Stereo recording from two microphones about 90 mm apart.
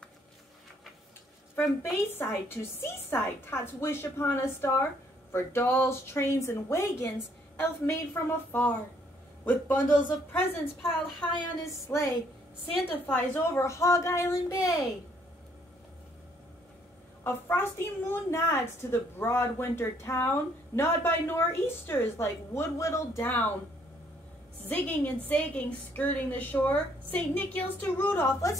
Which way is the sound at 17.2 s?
25° left (ahead or behind).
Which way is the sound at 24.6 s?
20° left (ahead or behind).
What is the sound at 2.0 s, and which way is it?
A woman's voice, 25° left (ahead or behind).